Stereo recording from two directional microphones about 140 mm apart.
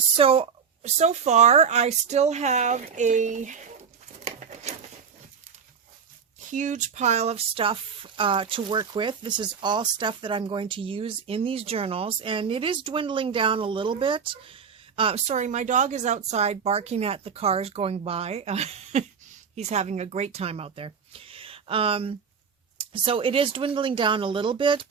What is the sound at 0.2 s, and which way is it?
Speech, 45° right (ahead or behind).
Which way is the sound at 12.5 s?
40° right (ahead or behind).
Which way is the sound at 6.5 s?
60° right (ahead or behind).